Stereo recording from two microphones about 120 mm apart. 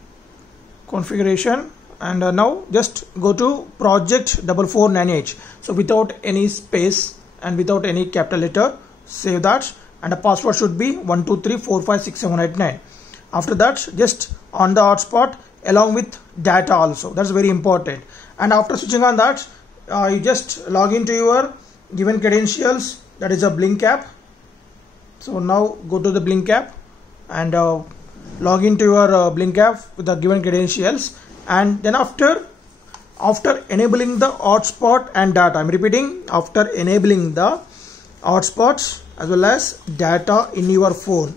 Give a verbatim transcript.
configuration, and uh, now just go to project four four nine H. So without any space and without any capital letter, save that, and the password should be one two three four five six seven eight nine. After that, just on the hotspot along with data also, that's very important. And after switching on that, uh, you just log into your given credentials, that is a Blink app. So now go to the Blink app and uh, log into your uh, Blink app with the given credentials, and then after after enabling the hotspot and data, I'm repeating, after enabling the hotspots as well as data in your phone,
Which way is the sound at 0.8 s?
5° left (ahead or behind).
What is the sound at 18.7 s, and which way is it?
Speech, 35° left (ahead or behind).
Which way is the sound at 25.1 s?
25° left (ahead or behind).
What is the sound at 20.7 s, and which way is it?
Speech, 20° left (ahead or behind).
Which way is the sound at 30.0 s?
35° left (ahead or behind).